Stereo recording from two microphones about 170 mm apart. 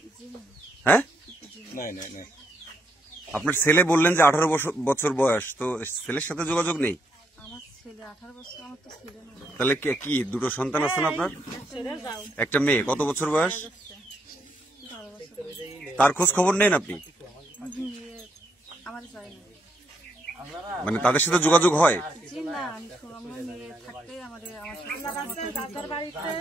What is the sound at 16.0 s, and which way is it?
A man's voice, 10° left (ahead or behind).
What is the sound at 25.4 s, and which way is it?
Speech, 30° left (ahead or behind).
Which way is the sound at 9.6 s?
10° left (ahead or behind).